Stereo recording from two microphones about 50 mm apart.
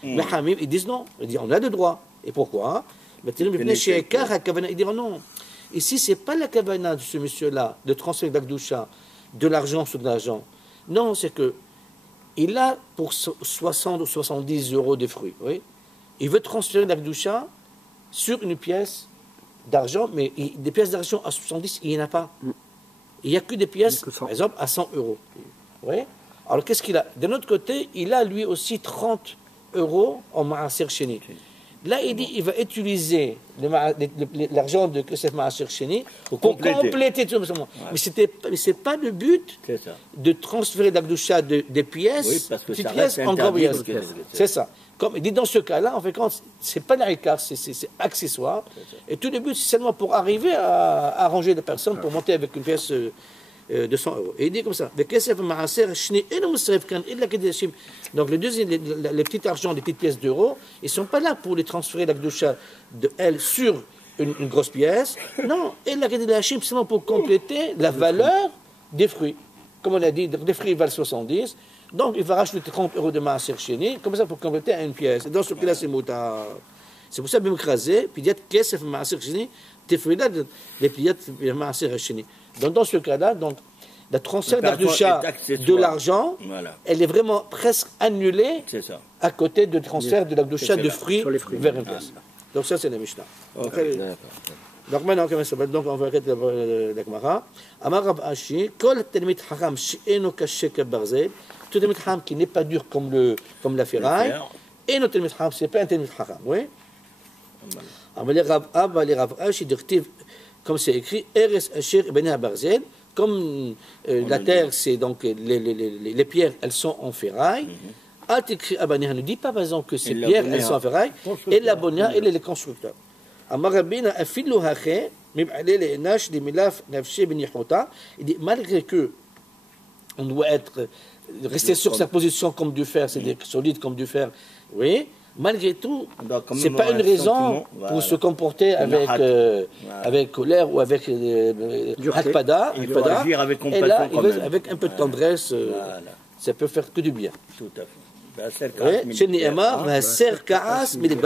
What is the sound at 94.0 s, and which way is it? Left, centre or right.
Speech, left.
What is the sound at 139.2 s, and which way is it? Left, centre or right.
Speech, centre.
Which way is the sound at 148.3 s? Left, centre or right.
Left.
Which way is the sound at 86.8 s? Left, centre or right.
Centre.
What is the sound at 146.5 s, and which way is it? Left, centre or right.
Speech, centre.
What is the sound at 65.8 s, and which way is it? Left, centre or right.
Speech, centre.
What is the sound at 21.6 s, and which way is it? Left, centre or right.
Speech, centre.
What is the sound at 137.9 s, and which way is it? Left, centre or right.
Speech, centre.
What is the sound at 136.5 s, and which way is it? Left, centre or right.
Speech, centre.